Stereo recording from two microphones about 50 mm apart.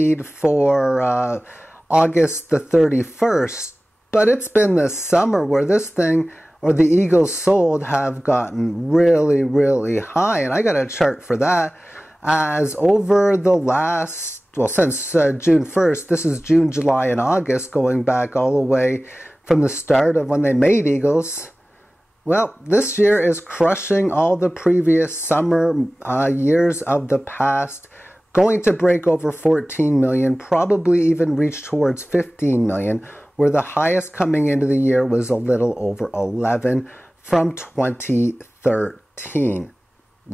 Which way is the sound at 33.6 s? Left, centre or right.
Left.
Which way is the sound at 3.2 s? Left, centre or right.
Centre.